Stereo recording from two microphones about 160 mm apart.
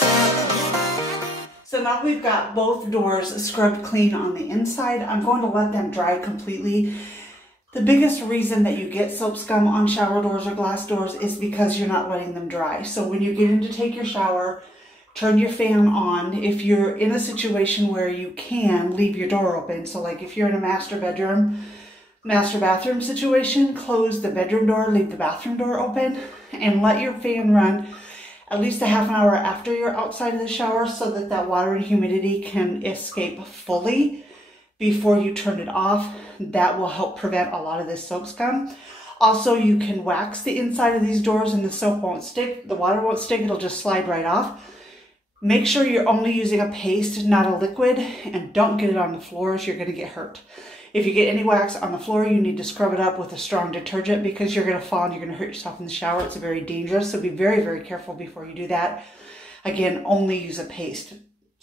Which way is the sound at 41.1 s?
5° left (ahead or behind).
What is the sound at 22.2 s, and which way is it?
A woman's voice, 10° left (ahead or behind).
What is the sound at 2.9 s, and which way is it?
Speech, 20° left (ahead or behind).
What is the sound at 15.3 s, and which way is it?
A woman's voice, 5° left (ahead or behind).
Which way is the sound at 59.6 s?
5° left (ahead or behind).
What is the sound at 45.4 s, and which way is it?
Speech, centre (ahead or behind).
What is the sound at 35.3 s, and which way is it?
A woman's voice, 5° left (ahead or behind).